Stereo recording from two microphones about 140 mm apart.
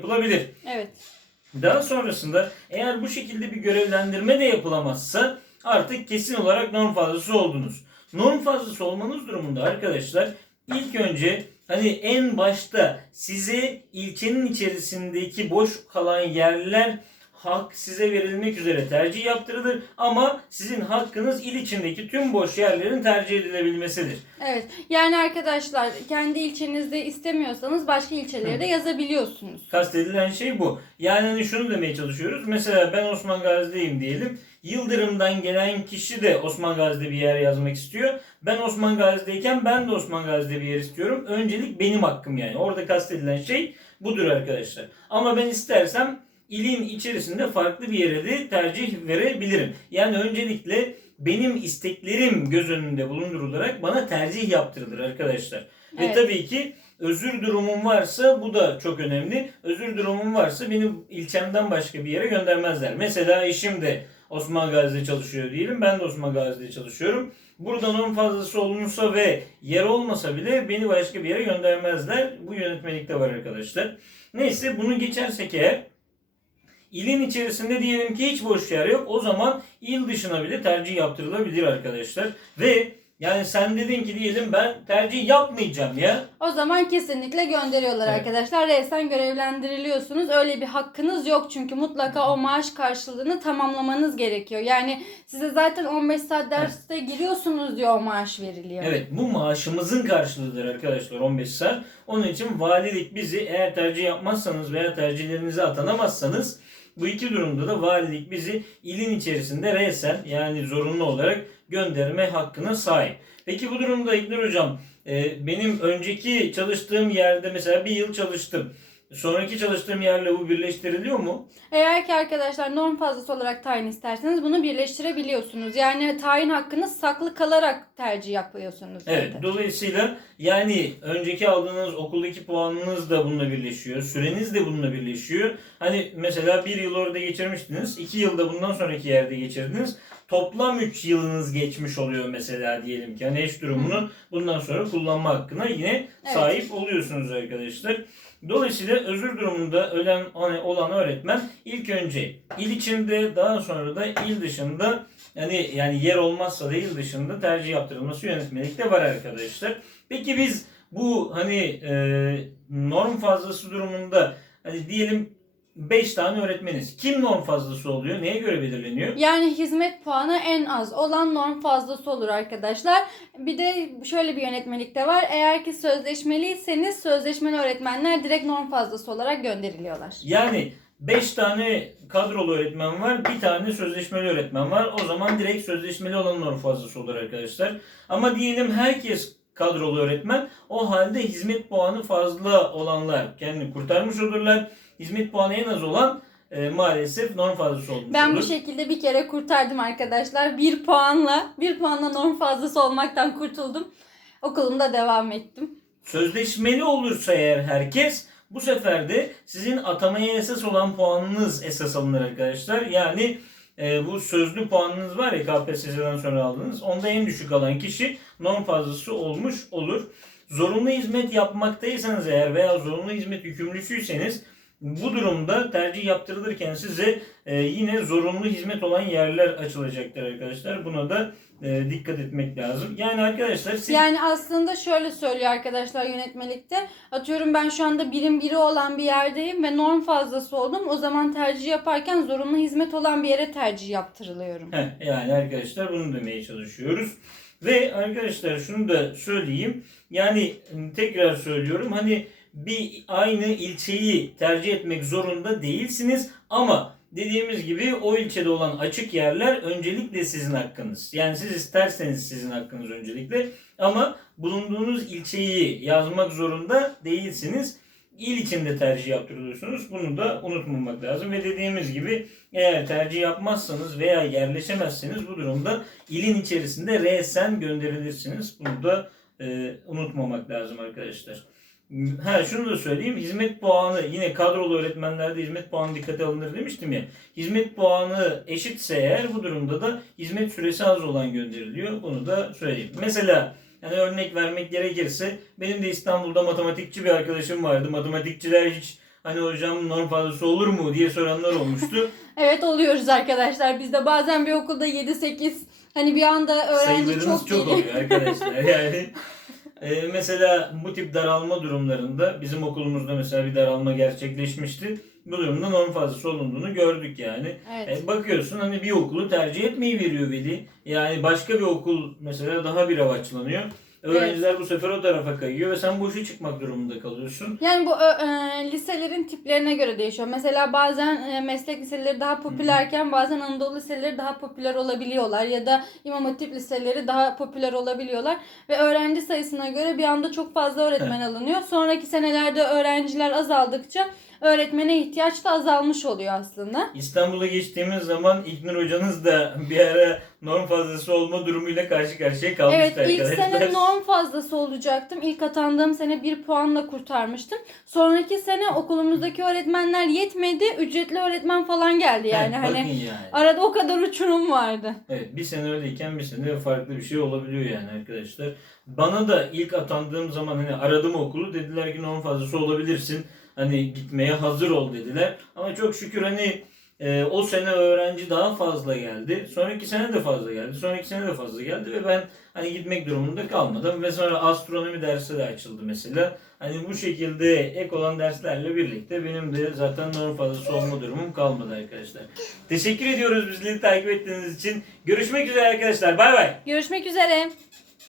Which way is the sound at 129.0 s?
10° right (ahead or behind).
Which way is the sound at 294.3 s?
10° right (ahead or behind).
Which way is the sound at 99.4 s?
10° right (ahead or behind).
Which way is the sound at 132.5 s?
15° right (ahead or behind).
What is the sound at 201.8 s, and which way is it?
A woman's voice, 20° left (ahead or behind).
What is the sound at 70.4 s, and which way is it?
Speech, 10° right (ahead or behind).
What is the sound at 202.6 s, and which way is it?
Speech, centre (ahead or behind).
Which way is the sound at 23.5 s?
15° right (ahead or behind).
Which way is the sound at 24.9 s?
5° left (ahead or behind).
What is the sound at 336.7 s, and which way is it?
A woman's voice, 15° left (ahead or behind).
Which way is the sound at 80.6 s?
15° right (ahead or behind).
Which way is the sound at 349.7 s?
10° right (ahead or behind).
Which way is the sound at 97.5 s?
20° right (ahead or behind).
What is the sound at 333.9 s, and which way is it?
A woman's voice, 15° right (ahead or behind).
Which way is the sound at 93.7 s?
5° left (ahead or behind).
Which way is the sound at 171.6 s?
5° right (ahead or behind).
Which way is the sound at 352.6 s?
10° left (ahead or behind).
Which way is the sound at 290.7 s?
10° right (ahead or behind).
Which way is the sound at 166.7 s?
10° right (ahead or behind).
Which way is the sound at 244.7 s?
15° right (ahead or behind).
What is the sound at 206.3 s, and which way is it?
Speech, 10° right (ahead or behind).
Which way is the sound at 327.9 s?
5° left (ahead or behind).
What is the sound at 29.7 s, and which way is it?
Speech, 15° right (ahead or behind).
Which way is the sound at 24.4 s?
20° left (ahead or behind).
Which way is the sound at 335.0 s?
15° left (ahead or behind).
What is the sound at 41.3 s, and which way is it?
Speech, 15° right (ahead or behind).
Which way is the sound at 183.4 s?
15° right (ahead or behind).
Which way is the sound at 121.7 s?
10° left (ahead or behind).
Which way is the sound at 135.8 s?
10° right (ahead or behind).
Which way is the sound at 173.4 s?
20° left (ahead or behind).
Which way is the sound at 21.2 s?
10° right (ahead or behind).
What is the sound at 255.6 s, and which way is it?
A man's voice, 15° right (ahead or behind).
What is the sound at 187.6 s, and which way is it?
Speech, 10° right (ahead or behind).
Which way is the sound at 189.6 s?
15° right (ahead or behind).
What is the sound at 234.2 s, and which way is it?
A woman's voice, 20° left (ahead or behind).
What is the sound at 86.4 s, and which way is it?
A woman's voice, 10° left (ahead or behind).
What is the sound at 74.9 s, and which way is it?
Speech, 15° right (ahead or behind).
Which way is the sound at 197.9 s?
10° left (ahead or behind).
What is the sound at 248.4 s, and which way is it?
A man's voice, 10° right (ahead or behind).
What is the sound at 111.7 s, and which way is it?
A man's voice, 10° right (ahead or behind).